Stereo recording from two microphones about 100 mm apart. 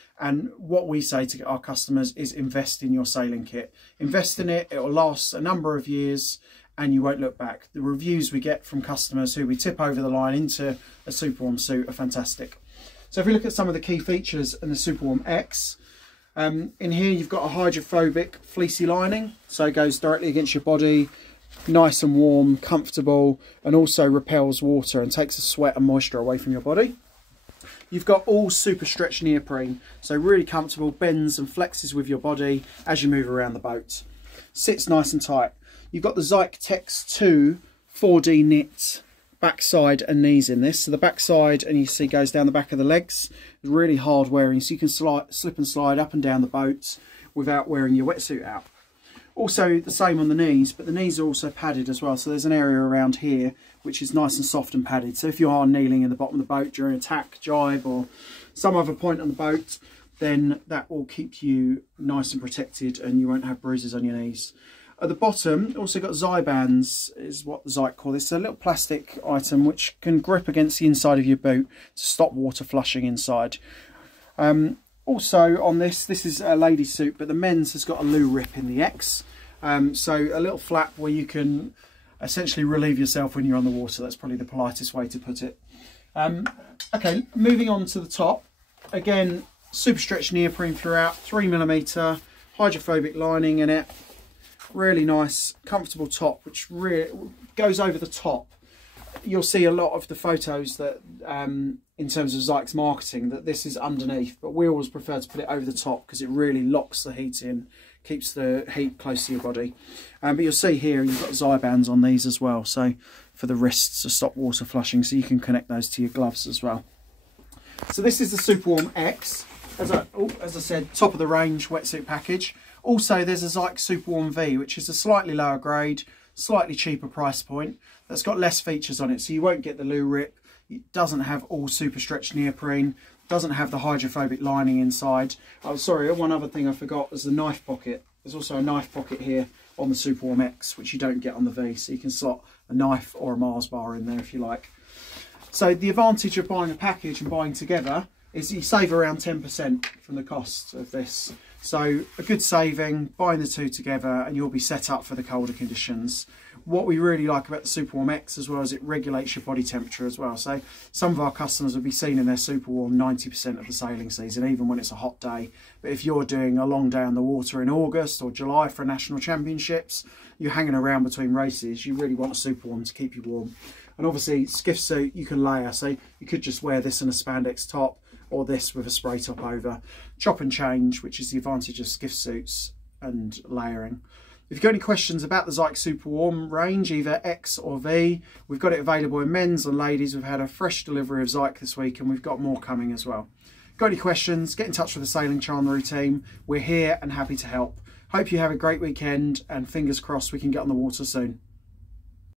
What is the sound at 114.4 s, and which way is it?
Speech, 10° left (ahead or behind).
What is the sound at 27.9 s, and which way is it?
Speech, 25° left (ahead or behind).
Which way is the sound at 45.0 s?
50° left (ahead or behind).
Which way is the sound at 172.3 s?
30° left (ahead or behind).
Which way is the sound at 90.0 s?
5° left (ahead or behind).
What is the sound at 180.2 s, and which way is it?
Speech, 15° left (ahead or behind).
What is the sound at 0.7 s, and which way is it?
Speech, 15° left (ahead or behind).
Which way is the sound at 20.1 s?
35° left (ahead or behind).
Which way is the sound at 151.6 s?
15° left (ahead or behind).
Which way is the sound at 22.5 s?
40° left (ahead or behind).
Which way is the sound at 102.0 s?
20° left (ahead or behind).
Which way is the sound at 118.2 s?
30° left (ahead or behind).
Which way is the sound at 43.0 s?
90° left.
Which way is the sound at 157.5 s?
10° left (ahead or behind).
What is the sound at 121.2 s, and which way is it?
Speech, 15° left (ahead or behind).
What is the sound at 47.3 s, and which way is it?
Speech, 30° left (ahead or behind).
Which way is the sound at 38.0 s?
80° left.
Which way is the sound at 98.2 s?
25° left (ahead or behind).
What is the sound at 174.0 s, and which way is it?
Speech, 20° left (ahead or behind).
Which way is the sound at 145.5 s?
25° left (ahead or behind).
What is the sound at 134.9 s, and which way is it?
Speech, 15° left (ahead or behind).